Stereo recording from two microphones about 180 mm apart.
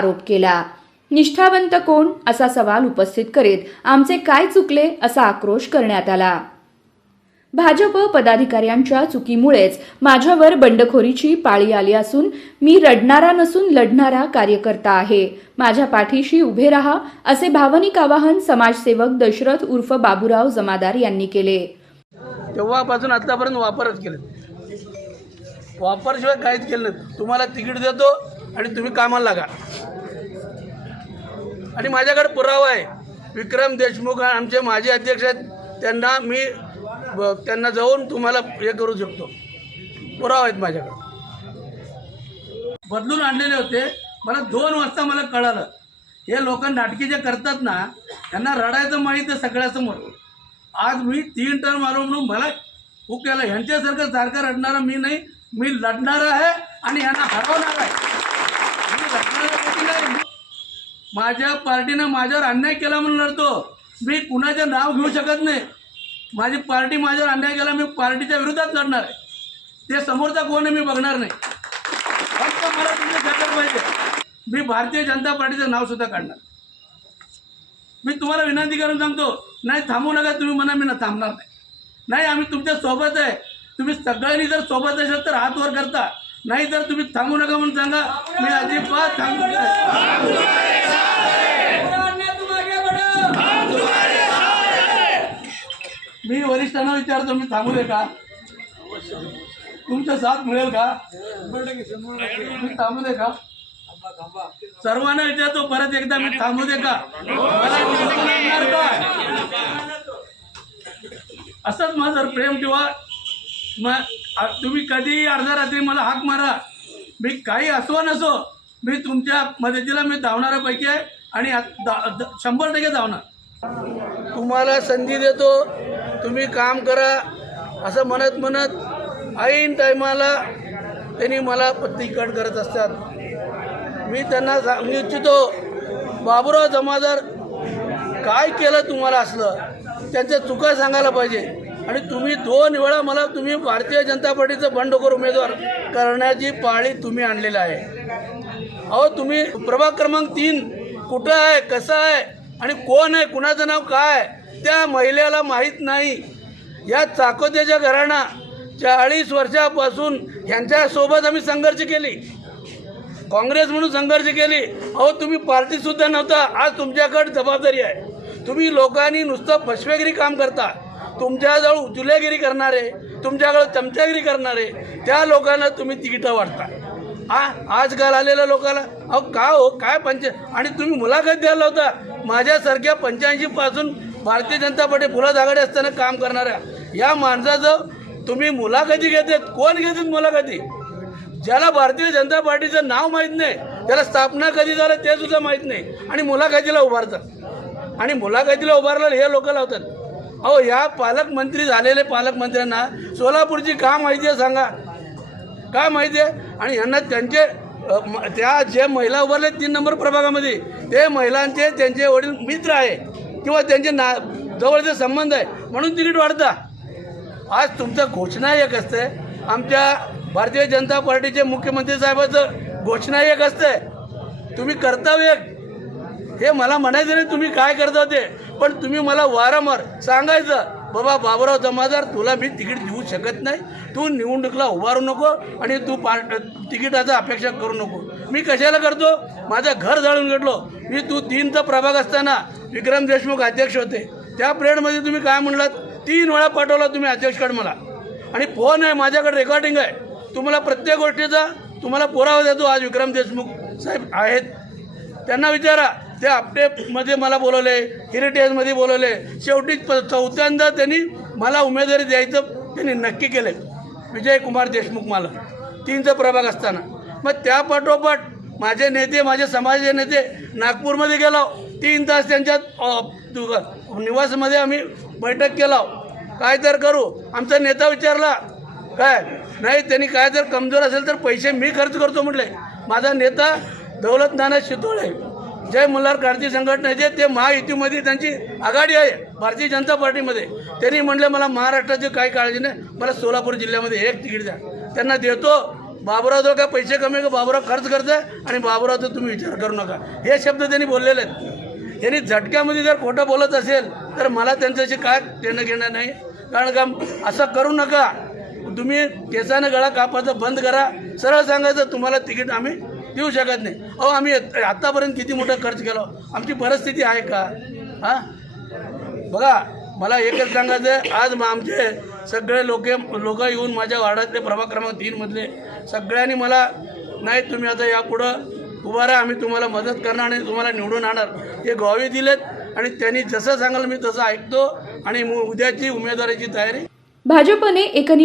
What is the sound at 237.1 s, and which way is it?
A man's voice, 10° left (ahead or behind).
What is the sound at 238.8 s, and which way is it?
A man's voice, 30° left (ahead or behind).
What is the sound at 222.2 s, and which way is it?
A man's voice, 30° left (ahead or behind).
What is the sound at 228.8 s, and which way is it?
A man's voice, 10° left (ahead or behind).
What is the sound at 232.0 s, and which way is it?
A man's voice, 10° left (ahead or behind).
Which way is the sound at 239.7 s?
10° left (ahead or behind).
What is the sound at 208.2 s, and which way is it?
A man's voice, 5° left (ahead or behind).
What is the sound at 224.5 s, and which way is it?
A man's voice, 35° left (ahead or behind).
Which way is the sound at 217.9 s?
30° left (ahead or behind).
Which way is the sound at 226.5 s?
15° left (ahead or behind).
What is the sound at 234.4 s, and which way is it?
A man's voice, 30° left (ahead or behind).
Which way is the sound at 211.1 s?
Centre (ahead or behind).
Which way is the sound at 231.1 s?
30° left (ahead or behind).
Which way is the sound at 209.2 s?
30° left (ahead or behind).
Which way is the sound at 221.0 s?
10° left (ahead or behind).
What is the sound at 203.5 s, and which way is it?
A man's voice, 15° left (ahead or behind).